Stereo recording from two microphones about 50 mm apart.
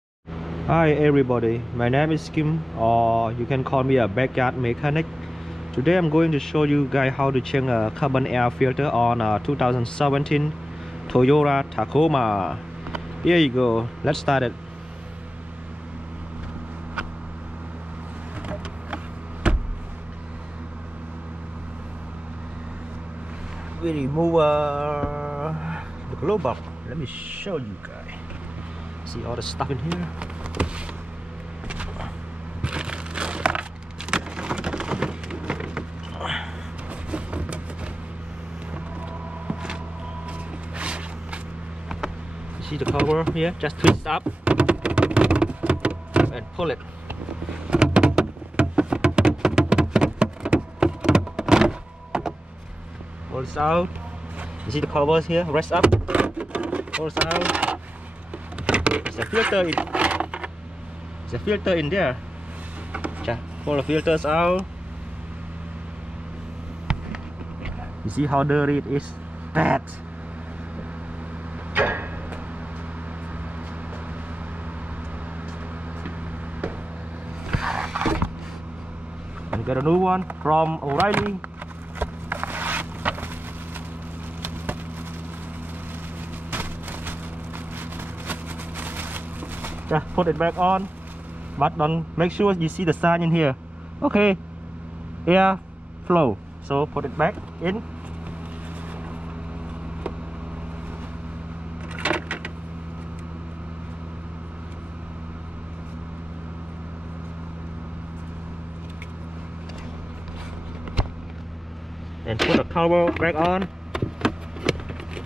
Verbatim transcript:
Hi everybody, my name is Kim, or you can call me a backyard mechanic. Today I'm going to show you guys how to change a carbon air filter on a two thousand seventeen Toyota Tacoma. Here you go, let's start it. We remove uh, the globe box. Let me show you guys. See all the stuff in here. You see the cover here? Just twist up and pull it. Pulls out. You see the covers here? Rest up. Pulls out. There's a filter in. There's a filter in there. Just pull the filters out. You see how dirty it is? Bad. And got a new one from O'Reilly. Just put it back on, but don't make sure you see the sign in here. Okay, air flow. So put it back in. And put the cover back on.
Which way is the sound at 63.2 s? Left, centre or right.
Centre.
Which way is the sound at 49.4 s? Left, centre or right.
Centre.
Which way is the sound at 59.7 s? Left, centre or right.
Right.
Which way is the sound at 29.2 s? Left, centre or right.
Centre.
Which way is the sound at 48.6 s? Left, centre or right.
Centre.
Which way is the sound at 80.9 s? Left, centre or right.
Right.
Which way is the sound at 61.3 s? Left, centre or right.
Centre.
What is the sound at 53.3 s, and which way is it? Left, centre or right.
Speech, centre.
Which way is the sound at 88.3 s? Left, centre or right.
Right.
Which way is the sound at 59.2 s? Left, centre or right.
Right.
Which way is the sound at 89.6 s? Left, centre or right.
Right.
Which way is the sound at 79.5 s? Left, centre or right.
Right.